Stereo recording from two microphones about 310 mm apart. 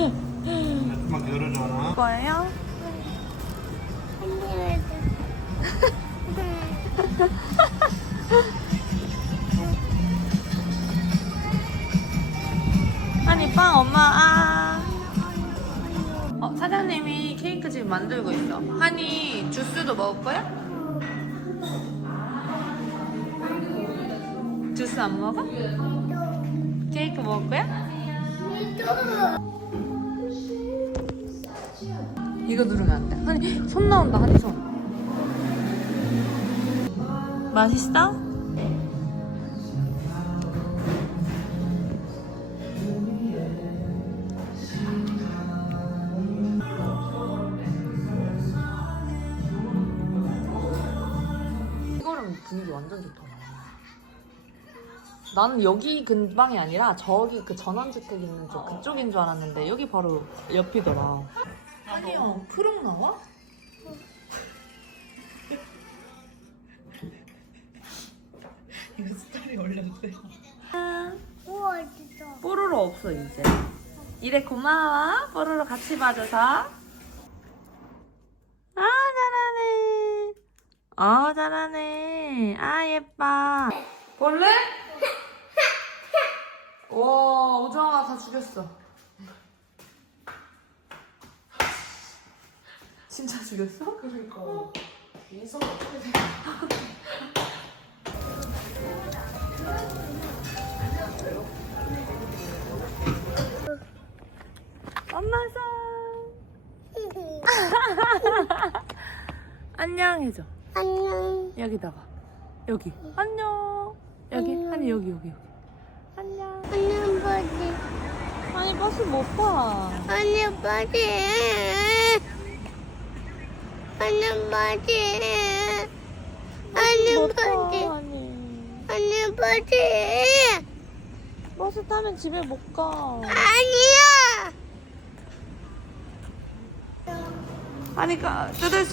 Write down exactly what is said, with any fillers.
막 열어줘라. 거예요? 아니 빵 엄마 아. 어 사장님이 케이크 지금 만들고 있어. 한이 주스도 먹을 거야? 주스 안 먹어? 케이크 먹을 거야? 이거 누르면 안 돼. 한이 손 나온다. 한이 손. 맛있어? 이거랑 분위기 완전 좋다. 나는 여기 근방이 아니라 저기 그 전원주택 있는 쪽 그쪽인 줄 알았는데 여기 바로 옆이더라. 아니야, 프롱 나와? 이거 스타일이 원래 어때요? 우와 진짜 뽀로로 없어 이제. 이래 고마워. 뽀로로 같이 봐줘서. 아 잘하네. 어 잘하네. 아 예뻐. 볼래? 와 오정아 다 죽였어. 진짜 죽였어? 그러니까 인성 어떻게 돼? 엄마 상 안녕 해줘. 안녕. 여기다가 여기 안녕. 여기 안녕. 한이 여기 여기 여기 안녕. 안녕 버지. 아니 버스 못 봐. 안녕 버지. 안녕 버지. 안녕 버지. 안녕 버지. 버스 타면 집에 못 가. 아니야. 아니까 뜯을 수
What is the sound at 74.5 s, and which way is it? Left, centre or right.
Speech, centre.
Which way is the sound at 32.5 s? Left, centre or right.
Centre.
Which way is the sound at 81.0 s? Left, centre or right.
Centre.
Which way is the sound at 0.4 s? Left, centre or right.
Centre.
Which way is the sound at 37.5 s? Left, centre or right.
Centre.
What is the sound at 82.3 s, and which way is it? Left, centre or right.
Speech, centre.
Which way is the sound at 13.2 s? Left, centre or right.
Centre.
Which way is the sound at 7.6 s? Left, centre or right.
Centre.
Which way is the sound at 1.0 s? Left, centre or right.
Centre.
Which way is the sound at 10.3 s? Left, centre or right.
Centre.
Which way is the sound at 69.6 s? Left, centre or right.
Right.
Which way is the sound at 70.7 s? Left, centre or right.
Centre.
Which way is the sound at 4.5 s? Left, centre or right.
Centre.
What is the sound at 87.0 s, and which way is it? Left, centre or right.
A woman's voice, centre.